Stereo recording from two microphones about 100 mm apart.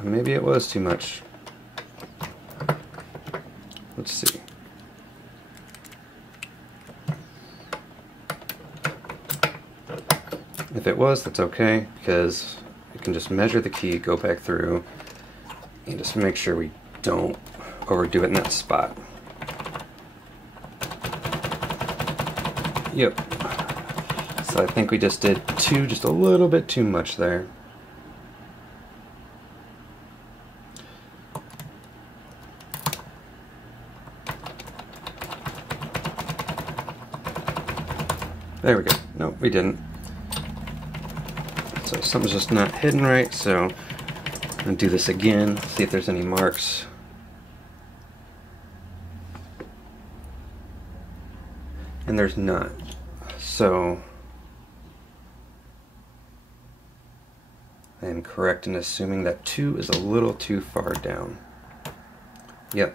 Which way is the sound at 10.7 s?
15° right (ahead or behind).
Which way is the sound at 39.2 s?
20° right (ahead or behind).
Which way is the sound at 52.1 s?
20° right (ahead or behind).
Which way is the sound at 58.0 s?
10° right (ahead or behind).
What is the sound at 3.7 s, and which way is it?
Chewing, 15° right (ahead or behind).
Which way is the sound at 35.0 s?
10° left (ahead or behind).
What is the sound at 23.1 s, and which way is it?
Typing, 5° left (ahead or behind).